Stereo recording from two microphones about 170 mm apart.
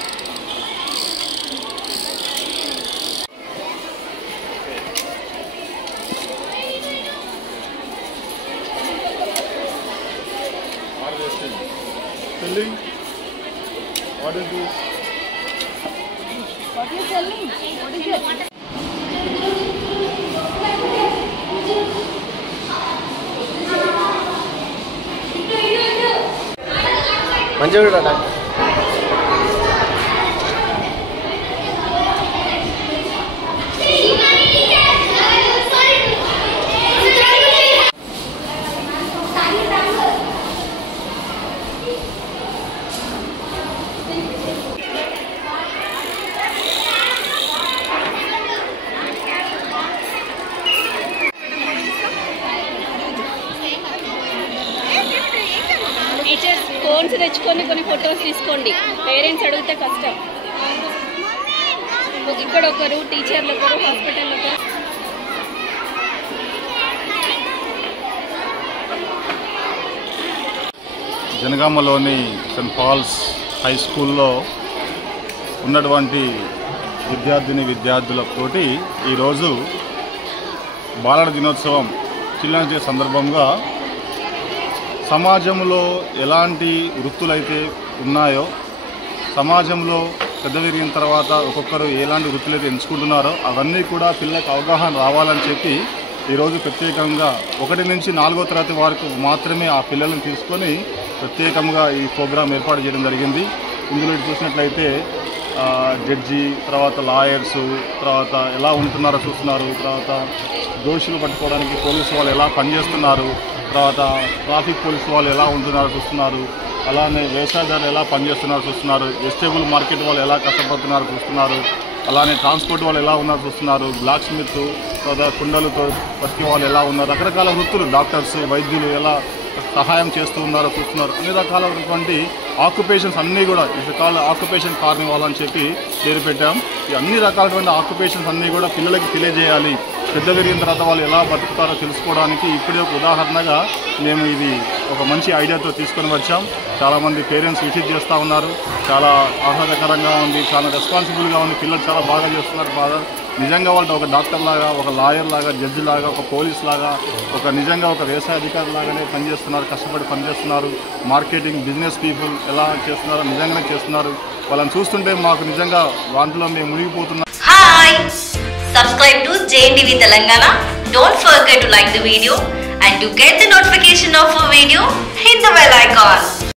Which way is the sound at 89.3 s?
20° left (ahead or behind).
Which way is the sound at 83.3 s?
30° left (ahead or behind).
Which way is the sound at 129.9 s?
20° left (ahead or behind).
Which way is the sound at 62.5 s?
65° left (ahead or behind).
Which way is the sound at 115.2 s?
25° left (ahead or behind).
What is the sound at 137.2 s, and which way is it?
Speech, 25° left (ahead or behind).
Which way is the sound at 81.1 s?
25° left (ahead or behind).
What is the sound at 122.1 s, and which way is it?
Speech, 20° left (ahead or behind).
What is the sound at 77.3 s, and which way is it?
Speech, 25° left (ahead or behind).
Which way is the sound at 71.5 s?
20° left (ahead or behind).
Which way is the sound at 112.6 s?
20° left (ahead or behind).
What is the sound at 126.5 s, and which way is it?
Speech, 20° left (ahead or behind).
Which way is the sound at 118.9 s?
25° left (ahead or behind).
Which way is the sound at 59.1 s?
60° left (ahead or behind).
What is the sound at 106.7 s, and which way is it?
Speech, 20° left (ahead or behind).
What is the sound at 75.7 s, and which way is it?
Speech, 25° left (ahead or behind).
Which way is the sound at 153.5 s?
25° left (ahead or behind).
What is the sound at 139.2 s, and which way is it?
Speech, 20° left (ahead or behind).